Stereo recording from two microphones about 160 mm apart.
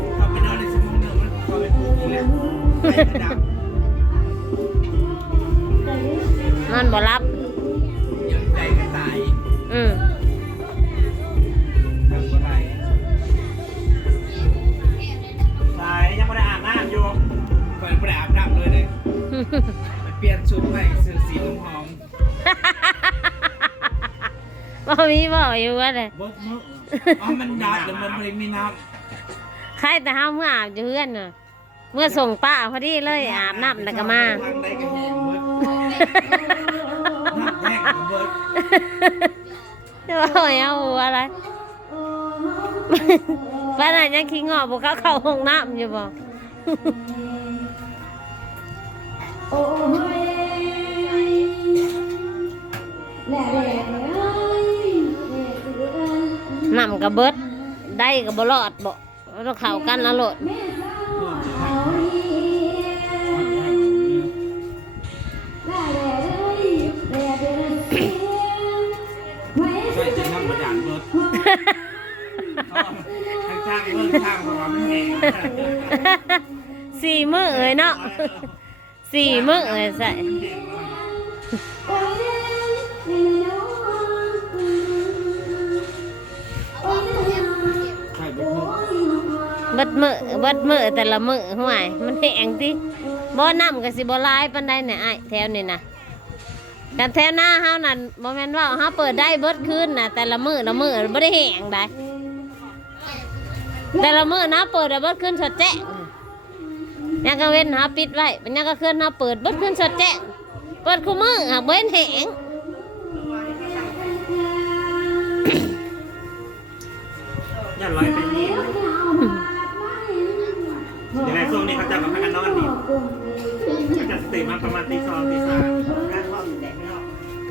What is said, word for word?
เขาไปนอนในชั่วโมงหนึ่งมันเขาไปปลุกอีกแล้วนอนบ่รับยังใจกระต่ายอืมทำอะไรสายยังไม่ได้อาบน้ำอยู่ก่อนไม่ได้อาบน้ำเลยเลยไปเปลี่ยนชุดใหม่ซื้อสีหอมบ่มีบ่อยู่ว่าเลยบ่มืออ๋อมันดาดแต่มันไม่มีน้ำใครแต่ห้ามเมื่ออาบอยู่เพื่อนน่ะเมื่อส่งป้าพอดีเลยอาบน้ำแล้วก็มาทางใดก็แห้งหมดน้ำแห้งหมดโอ้ยเอาอะไรป้าน่ะยังขี้งอบอกเขาเข้าห้องน้ำอยู่บ่น้ำกระเบิดได้กระบลอดบ่ต้องเข้ากันนะโลดใช่จะนั่งประหยัดเบิดทางช่างเบิดช่างของเราไม่แห้งสี่มื้อเอ้ยเนาะสี่มื้อเอ้ยใส่บัดมือบัดมือแต่ละมือห่วยมันแห้งที่บ่น้ำกับสิบ่ลายปานใดเนี่ยไอ้แถวนี่นะกันแถวหน้าเฮานั่นบ่แม่นว่าเฮาเปิดได้เบิดคืนน่ะแต่ละมือละมือบ่ได้แห้งได้แต่ละมือนะเปิดได้เบิดคืนสดแจ้งยังก็เว้นหาปิดไว้มันยังก็คืนเฮาเปิดเบิดคืนสดแจ้งเปิดคู่มือหากบ่เห็นแห้งอย่าลอยไปนี่เดี๋ยวในช่วงนี้เขาจะมาพักกันนอนนี่เขาจะสติมาประมาณตีสองตีสาม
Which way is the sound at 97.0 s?
20° left (ahead or behind).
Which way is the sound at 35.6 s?
10° left (ahead or behind).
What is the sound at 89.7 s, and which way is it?
A woman's voice, 10° left (ahead or behind).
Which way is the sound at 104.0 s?
25° left (ahead or behind).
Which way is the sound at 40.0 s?
15° left (ahead or behind).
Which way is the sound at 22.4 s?
15° left (ahead or behind).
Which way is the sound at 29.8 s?
15° left (ahead or behind).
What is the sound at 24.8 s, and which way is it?
Speech, 15° left (ahead or behind).